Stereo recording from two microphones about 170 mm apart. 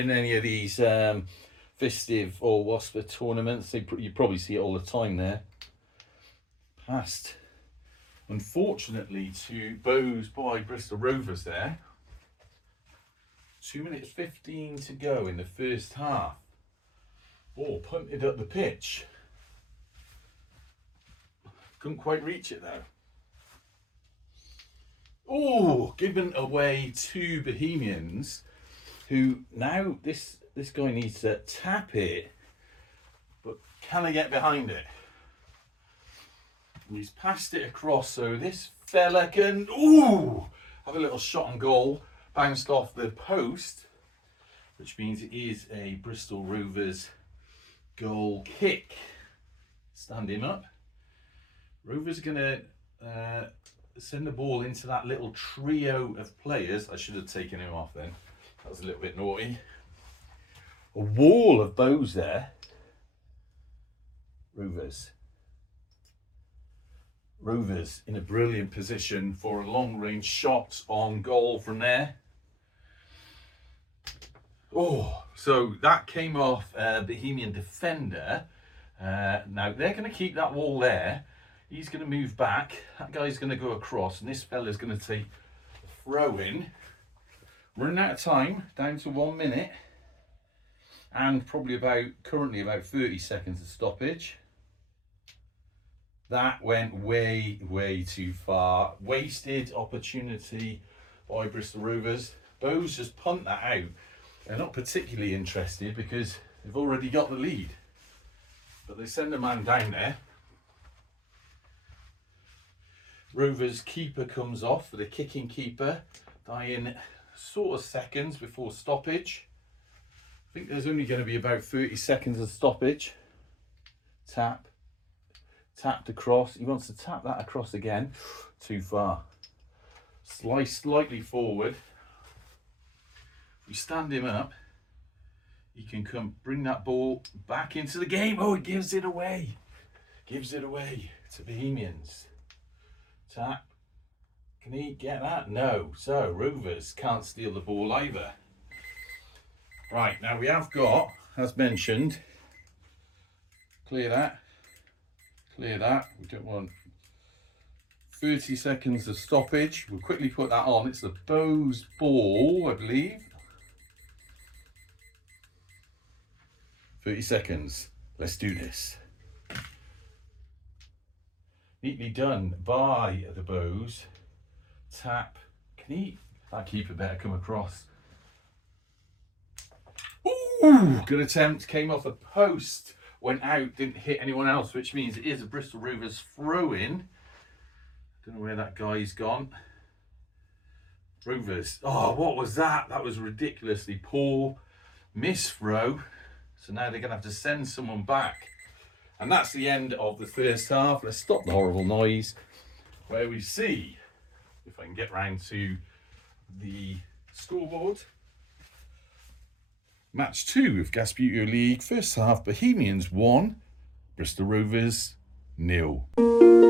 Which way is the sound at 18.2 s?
40° right (ahead or behind).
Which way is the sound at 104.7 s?
85° right.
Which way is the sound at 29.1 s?
40° left (ahead or behind).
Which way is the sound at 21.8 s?
5° left (ahead or behind).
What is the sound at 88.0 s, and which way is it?
Speech, 90° right.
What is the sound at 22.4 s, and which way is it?
Speech, 20° left (ahead or behind).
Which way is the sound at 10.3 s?
15° left (ahead or behind).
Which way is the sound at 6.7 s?
30° left (ahead or behind).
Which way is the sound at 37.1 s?
35° right (ahead or behind).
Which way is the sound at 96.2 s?
85° right.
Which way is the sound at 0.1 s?
60° left (ahead or behind).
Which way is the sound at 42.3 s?
Centre (ahead or behind).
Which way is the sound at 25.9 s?
50° left (ahead or behind).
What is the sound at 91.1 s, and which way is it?
Speech, 80° right.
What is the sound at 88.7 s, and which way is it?
Speech, 80° right.